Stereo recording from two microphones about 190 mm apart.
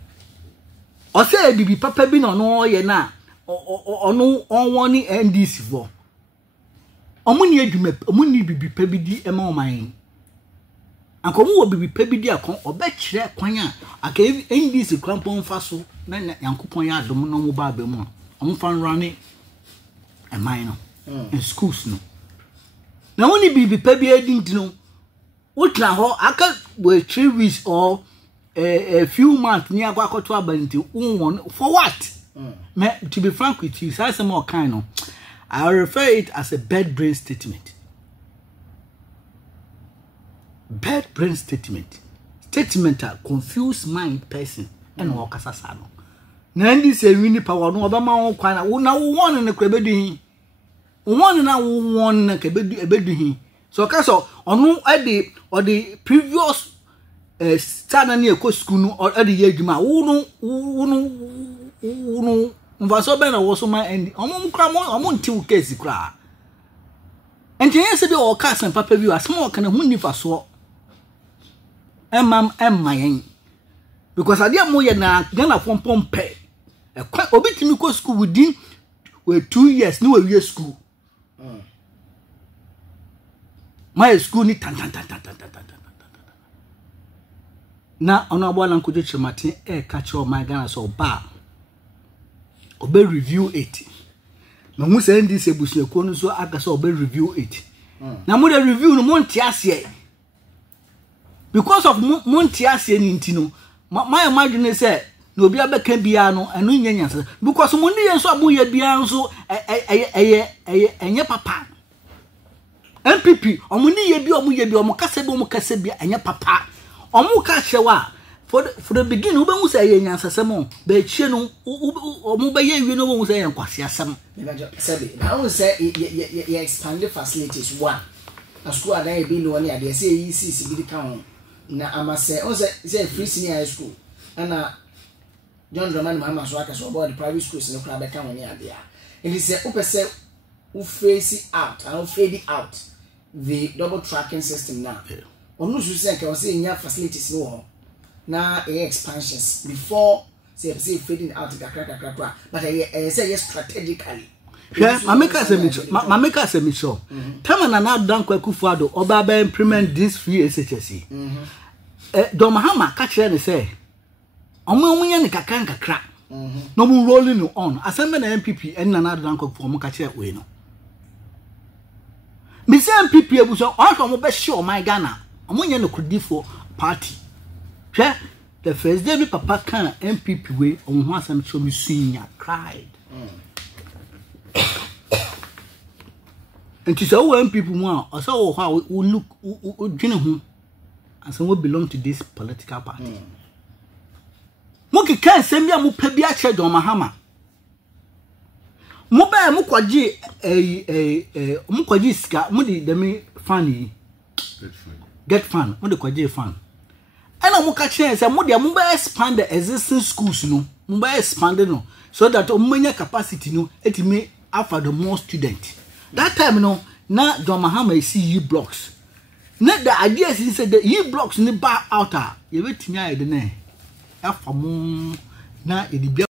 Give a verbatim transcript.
o say bibi papa bi no no ye na ono onwo ni N D C for omuni adwuma omuni bibi pa bi di ema oman ankomu wo bibi pa bi di akon obekire kwan a aka N D C kwampon fa so na yankopon ya adom no mo ba ba mu omo fan rane eman no in schools no na woni bibi pa bi adi no utna ho aka we three weeks or a, a few months near kwakoto abanti won for what mm. Me, to be frank with you, say some more kind of I refer it as a bad brain statement. Bad brain statement. Statement that confuse mind person and walk as a son. Nandi say really power no other man kind of now one in the crebe one now one in the so so on the or the previous uh stand near school or at the year no no Mvaso bena woso ma endi omo kra mo omo nti wo case kra enti yense bi o ka san papa bi asmo ka na hunni faso emam emmayen because ade mo ye na Ghana pompom pe e kwa obitimi ko school within we two years ni we school mm. My school ni tan tan tan tan tan tan na ono abona nkoje chimate e ka che o my Ghana so ba obe review it na hu say ndi se busuako no so aga so obe review it mm. na mo the review no monti ase because of monti ase ni ntino my imagine say na obi abeka bia no eno nyanya se because mo ndi yenso aboye bia nso eye eye eye enye papa M P P omo ndi ye bia omo ye bia omo kase bia omo kase bia enye papa omo ka hyewa For the, for the beginning, we will say yen sasamo, be chino, or mobile, you know, we say and quasiasam. I will say, you expand the facilities one. A school at I be no one, they say, you see, the town. Now, I must say, also, say free senior high school. And uh, John Roman, Mamma Swakas, about the private schools in the crab account near there. And he said, Upper say, who face it out, and fade it out the double tracking system now. Or no, you say, I was saying, your facilities no. Now a expansions before say say fading out the crack crack crack but I say yes strategically yeah my make us a my make us a mission time na na dan kwaku fuado oba ba implement this free S H S mhm eh Don Mahama ka kire ne say omo omo nya ne kakran kakra mhm no mo rolling on asem na M P P en na na dan kwaku omo ka kire we no me say M P P ebuso o hwo mo be sure my Ghana omo nya ne kudifo party. The first day, my papa can M P P way on once I'm sure me seeing ya cried. And to say, oh, M P P more, or so how we look, you know, and some will belong to this political party. Moki can't send me a mupebia shed on Mahama. Moba Mukwaji a a Mukwaji ska, Mudi demi funny get fun, Mudi Kwaji fun. And I'm catching say mo dey mo be expand the existing schools no mo be expand no so that omanya capacity no etime after the more student that time no na John Mahama see E blocks na the idea is say the E blocks ni ba out ah ye betimi aye de na afa mo na e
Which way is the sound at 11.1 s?
5° right (ahead or behind).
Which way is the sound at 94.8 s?
Centre (ahead or behind).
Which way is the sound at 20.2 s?
5° right (ahead or behind).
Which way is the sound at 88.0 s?
Centre (ahead or behind).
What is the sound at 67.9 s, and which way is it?
Speech, centre (ahead or behind).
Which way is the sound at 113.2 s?
5° right (ahead or behind).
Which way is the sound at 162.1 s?
5° right (ahead or behind).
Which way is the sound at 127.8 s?
30° right (ahead or behind).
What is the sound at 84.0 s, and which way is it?
Speech, 5° right (ahead or behind).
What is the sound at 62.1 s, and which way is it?
Speech, centre (ahead or behind).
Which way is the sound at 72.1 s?
Centre (ahead or behind).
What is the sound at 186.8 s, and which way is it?
Speech, 5° right (ahead or behind).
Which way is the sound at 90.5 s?
Centre (ahead or behind).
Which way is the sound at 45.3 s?
Centre (ahead or behind).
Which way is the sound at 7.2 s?
Centre (ahead or behind).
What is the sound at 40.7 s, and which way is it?
Speech, centre (ahead or behind).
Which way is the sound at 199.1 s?
Centre (ahead or behind).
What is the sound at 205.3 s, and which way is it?
Speech, 5° right (ahead or behind).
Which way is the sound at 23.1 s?
5° right (ahead or behind).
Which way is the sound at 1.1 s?
5° right (ahead or behind).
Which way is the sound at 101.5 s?
5° right (ahead or behind).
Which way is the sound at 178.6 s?
Centre (ahead or behind).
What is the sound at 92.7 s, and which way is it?
Speech, centre (ahead or behind).